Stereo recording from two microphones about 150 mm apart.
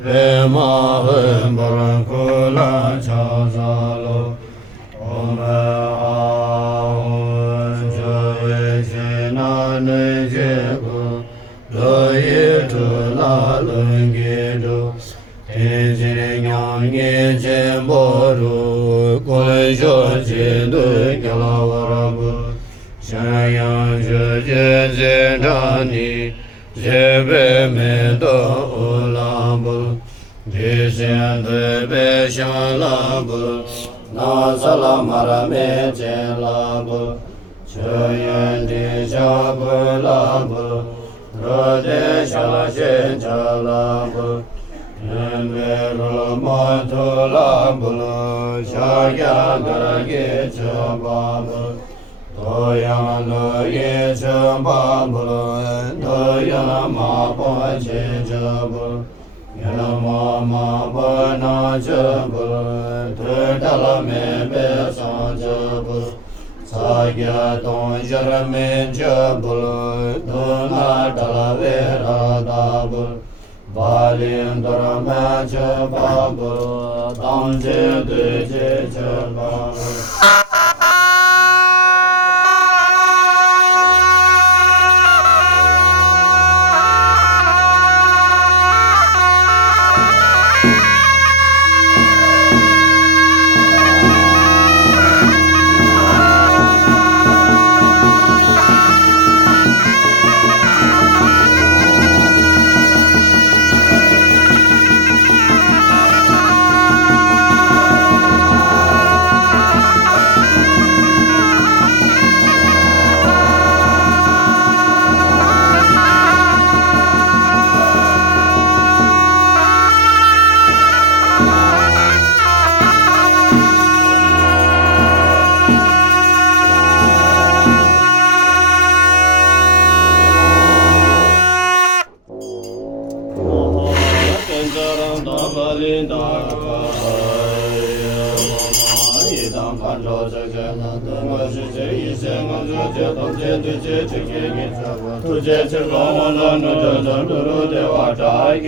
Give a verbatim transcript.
Vema Barakula Chazalo Ome Aun Jove Sena Nejebu Loye Tula Lungidu Tenzin Nyangi Jemboru Kunsho Jindu Gyalawarabu Shanyang Juje Zendani Jebe Medo Ulambul Jisen Debe Shalabul Nazala Marame Jelabul Chayan Dijabulabul Rode Shalashin Jalabul Nembero Matulabul Shagya Garagi Chababul Toyang Loye Chababul Toyang Mapa Chabul Yanama Mapa Na Chabul Tudala Mebe San Chabul Sagya Ton Jaramin Chabul Duna Talavera Dabul Balin Dharma Chababul Tamje Duje Chababul Tuje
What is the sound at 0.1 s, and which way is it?
Mantra, 35° right (ahead or behind).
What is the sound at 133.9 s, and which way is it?
Music, 75° left (ahead or behind).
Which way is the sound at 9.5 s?
25° right (ahead or behind).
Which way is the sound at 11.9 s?
40° right (ahead or behind).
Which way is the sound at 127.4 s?
50° right (ahead or behind).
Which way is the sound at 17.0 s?
50° right (ahead or behind).